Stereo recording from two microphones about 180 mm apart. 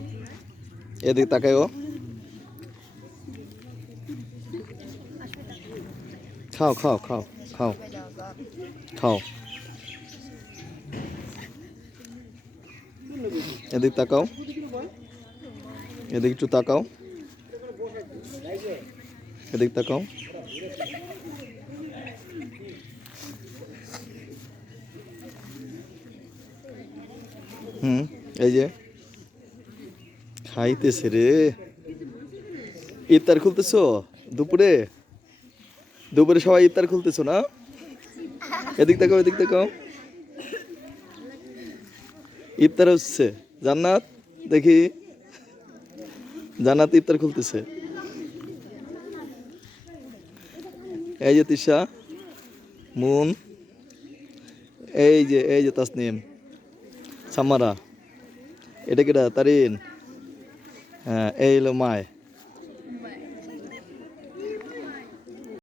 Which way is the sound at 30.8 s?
Centre (ahead or behind).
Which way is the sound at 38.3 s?
10° left (ahead or behind).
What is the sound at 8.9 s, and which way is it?
Speech, centre (ahead or behind).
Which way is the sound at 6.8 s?
Centre (ahead or behind).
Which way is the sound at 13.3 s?
25° right (ahead or behind).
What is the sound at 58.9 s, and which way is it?
A man's voice, centre (ahead or behind).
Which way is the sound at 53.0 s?
Centre (ahead or behind).